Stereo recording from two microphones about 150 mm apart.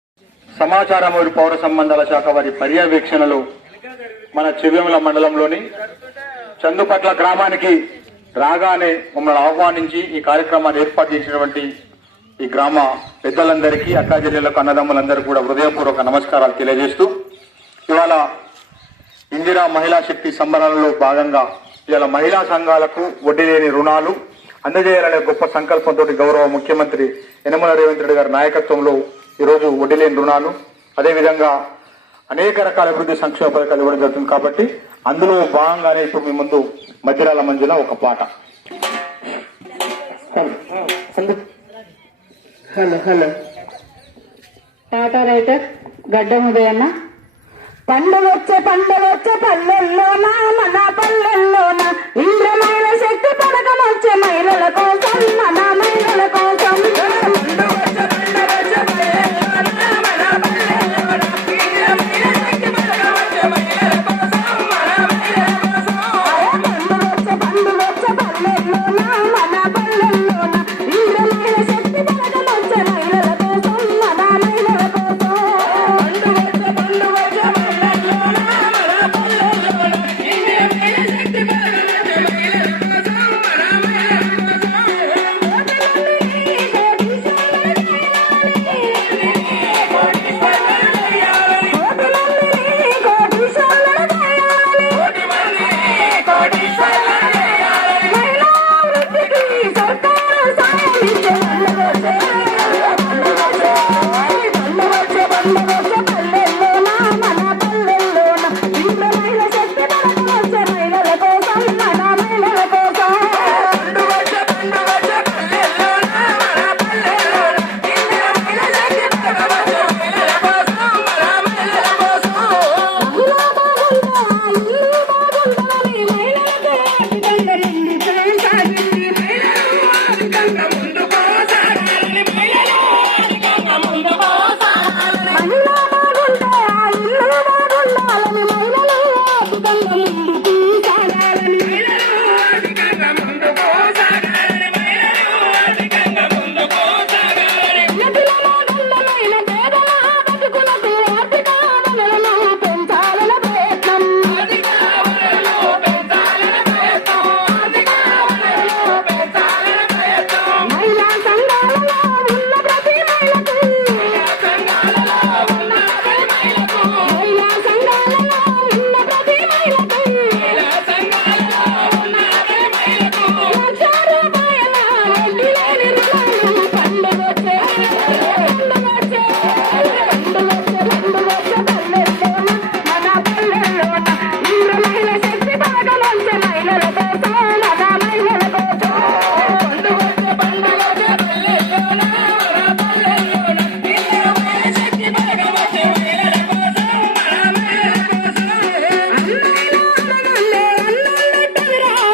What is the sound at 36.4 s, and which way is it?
Speech, 45° right (ahead or behind).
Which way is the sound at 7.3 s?
35° right (ahead or behind).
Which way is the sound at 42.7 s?
80° right.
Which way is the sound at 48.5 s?
25° right (ahead or behind).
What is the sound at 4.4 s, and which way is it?
A man's voice, 35° right (ahead or behind).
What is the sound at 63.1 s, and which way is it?
Music, 10° right (ahead or behind).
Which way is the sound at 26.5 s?
Centre (ahead or behind).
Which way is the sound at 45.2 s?
60° right (ahead or behind).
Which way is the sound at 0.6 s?
25° right (ahead or behind).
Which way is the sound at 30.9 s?
10° right (ahead or behind).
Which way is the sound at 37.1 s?
25° right (ahead or behind).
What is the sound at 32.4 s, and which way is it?
A man's voice, 15° right (ahead or behind).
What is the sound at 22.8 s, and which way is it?
A man's voice, 15° right (ahead or behind).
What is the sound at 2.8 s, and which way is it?
A man's voice, 30° right (ahead or behind).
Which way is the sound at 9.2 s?
35° right (ahead or behind).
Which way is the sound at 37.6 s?
50° right (ahead or behind).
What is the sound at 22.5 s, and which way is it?
A man's voice, centre (ahead or behind).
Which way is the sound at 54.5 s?
10° right (ahead or behind).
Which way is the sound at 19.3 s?
25° right (ahead or behind).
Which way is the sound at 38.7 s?
45° right (ahead or behind).